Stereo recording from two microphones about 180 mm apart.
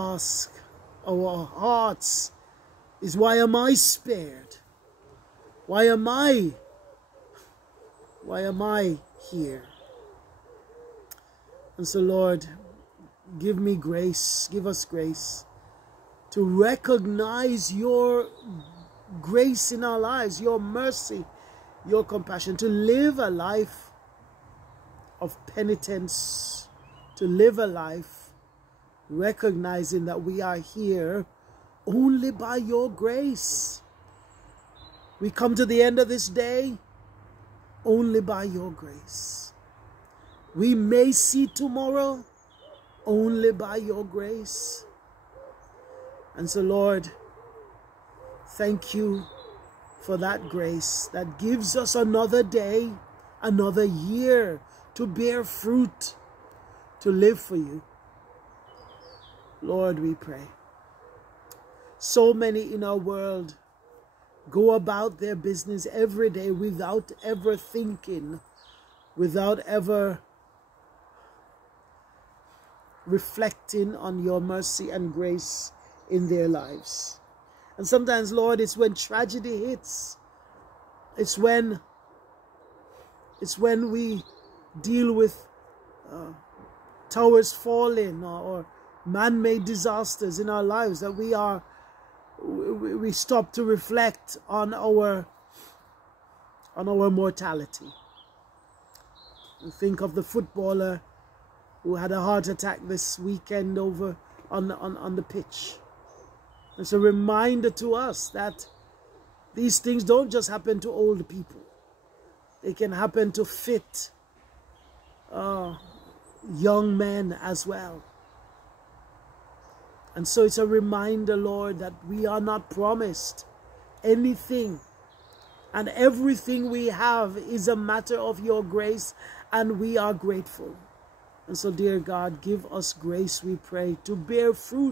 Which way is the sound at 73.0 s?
15° right (ahead or behind).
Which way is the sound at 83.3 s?
15° right (ahead or behind).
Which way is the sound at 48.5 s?
15° right (ahead or behind).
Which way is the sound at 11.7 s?
15° right (ahead or behind).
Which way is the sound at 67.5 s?
15° right (ahead or behind).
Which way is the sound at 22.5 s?
20° right (ahead or behind).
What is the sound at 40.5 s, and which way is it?
Speech, 15° right (ahead or behind).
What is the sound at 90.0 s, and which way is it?
Speech, 15° right (ahead or behind).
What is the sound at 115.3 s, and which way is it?
Speech, 15° right (ahead or behind).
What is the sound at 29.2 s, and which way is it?
Speech, 15° right (ahead or behind).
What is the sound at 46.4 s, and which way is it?
Speech, 15° right (ahead or behind).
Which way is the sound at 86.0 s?
15° right (ahead or behind).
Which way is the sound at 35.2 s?
15° right (ahead or behind).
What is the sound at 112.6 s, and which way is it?
Speech, 15° right (ahead or behind).